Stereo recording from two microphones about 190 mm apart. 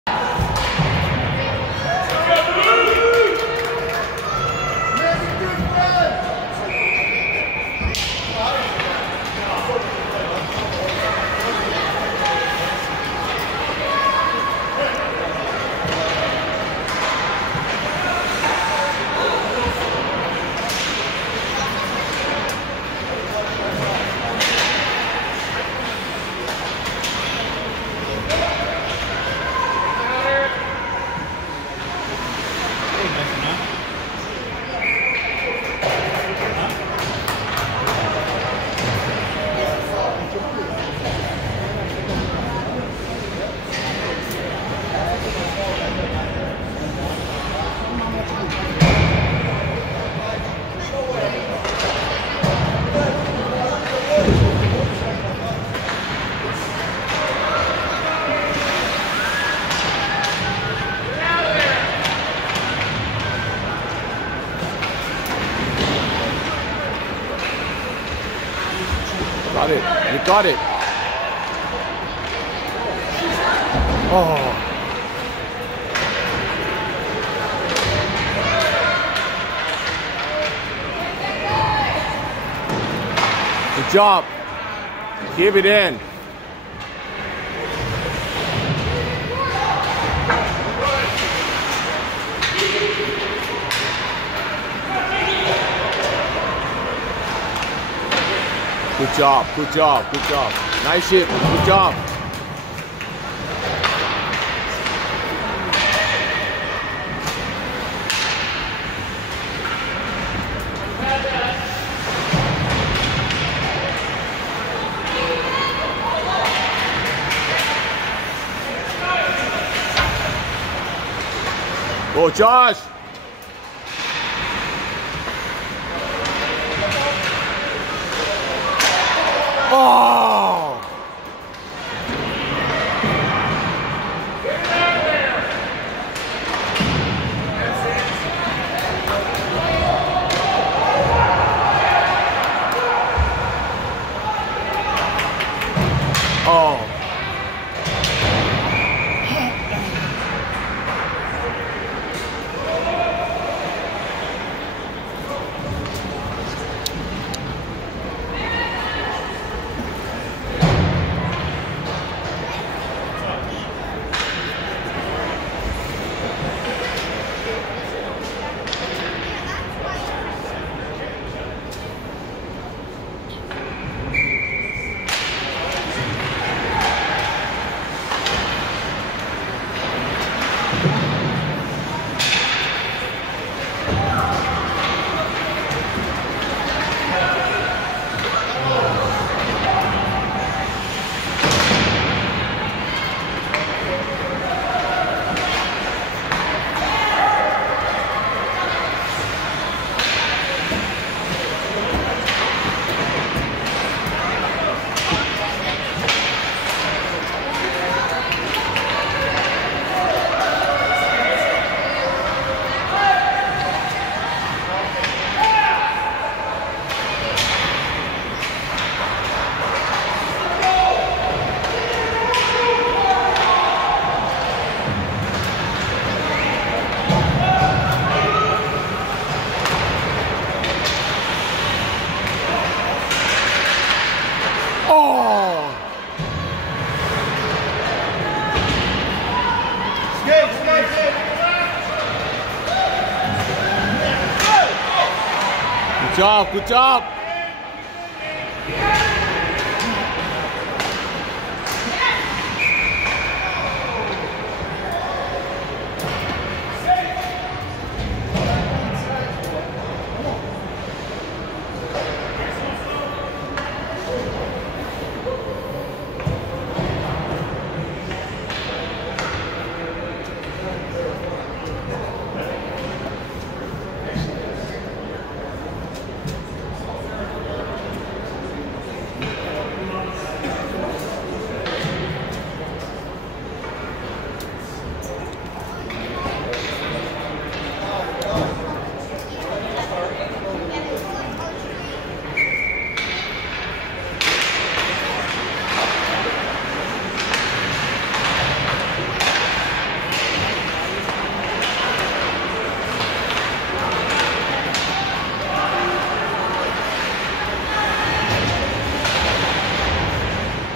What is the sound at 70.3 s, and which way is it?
Basketball bounce, 20° right (ahead or behind).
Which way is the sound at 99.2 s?
15° right (ahead or behind).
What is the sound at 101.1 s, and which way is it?
Speech, 20° right (ahead or behind).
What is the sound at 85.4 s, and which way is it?
A man's voice, 15° right (ahead or behind).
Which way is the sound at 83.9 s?
15° right (ahead or behind).